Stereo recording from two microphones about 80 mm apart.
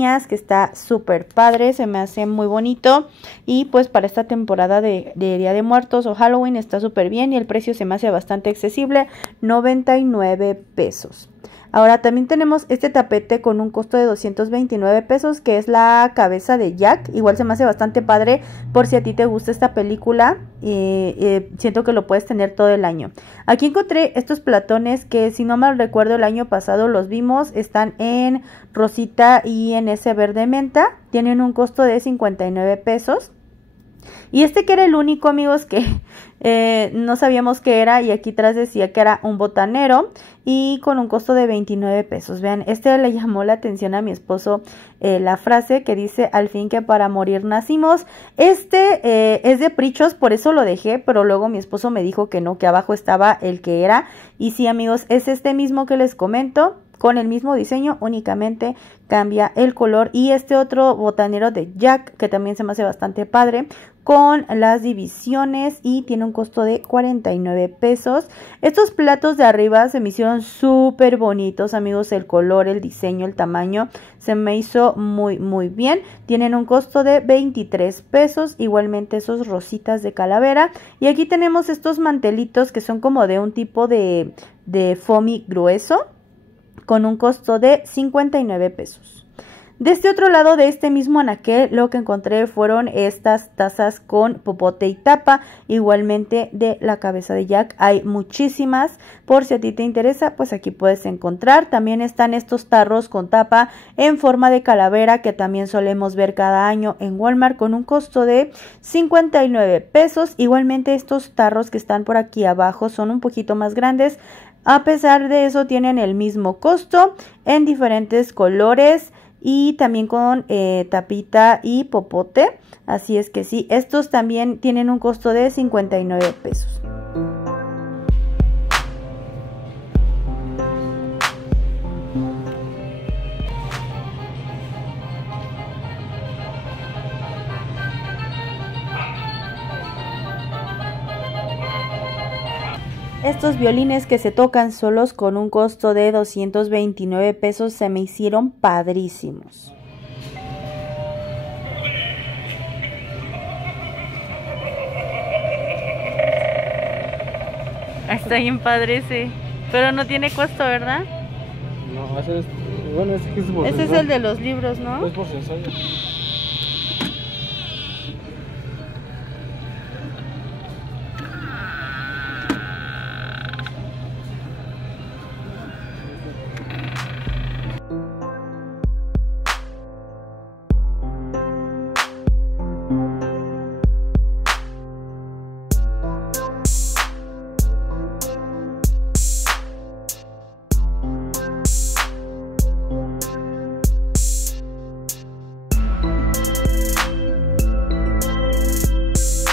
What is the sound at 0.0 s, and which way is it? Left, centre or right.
Speech, left.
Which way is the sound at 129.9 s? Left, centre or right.
Centre.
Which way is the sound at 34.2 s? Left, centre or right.
Left.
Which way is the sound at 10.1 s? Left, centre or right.
Left.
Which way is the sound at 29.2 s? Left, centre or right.
Left.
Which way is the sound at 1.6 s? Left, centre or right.
Centre.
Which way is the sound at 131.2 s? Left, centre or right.
Centre.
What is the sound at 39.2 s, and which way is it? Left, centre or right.
A woman's voice, centre.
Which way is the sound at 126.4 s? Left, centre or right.
Left.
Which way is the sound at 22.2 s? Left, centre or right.
Left.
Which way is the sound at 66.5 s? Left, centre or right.
Left.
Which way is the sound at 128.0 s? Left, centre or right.
Centre.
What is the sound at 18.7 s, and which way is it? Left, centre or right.
Speech, left.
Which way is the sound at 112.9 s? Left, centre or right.
Centre.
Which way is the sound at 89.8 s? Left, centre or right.
Left.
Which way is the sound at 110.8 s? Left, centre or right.
Centre.